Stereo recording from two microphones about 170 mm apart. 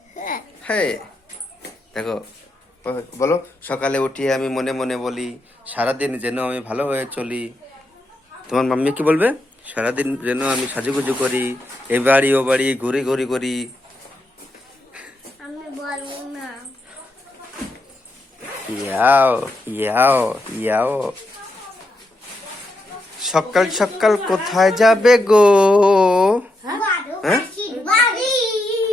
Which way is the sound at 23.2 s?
Centre (ahead or behind).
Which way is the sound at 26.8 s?
Centre (ahead or behind).